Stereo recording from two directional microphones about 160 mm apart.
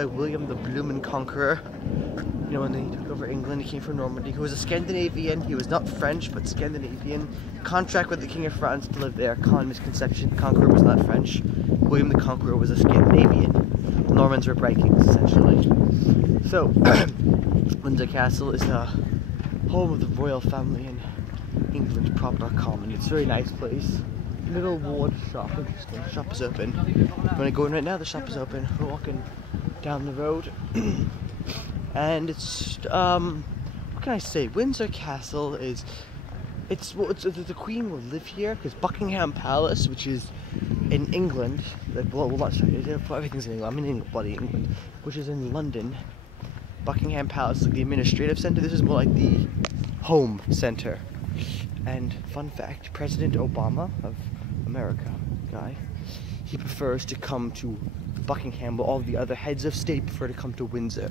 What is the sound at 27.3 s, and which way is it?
Speech, centre (ahead or behind).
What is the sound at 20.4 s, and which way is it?
Speech, centre (ahead or behind).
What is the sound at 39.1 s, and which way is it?
Speech, 20° left (ahead or behind).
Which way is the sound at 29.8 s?
5° right (ahead or behind).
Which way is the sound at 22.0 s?
5° right (ahead or behind).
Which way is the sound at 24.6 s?
15° right (ahead or behind).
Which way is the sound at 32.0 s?
Centre (ahead or behind).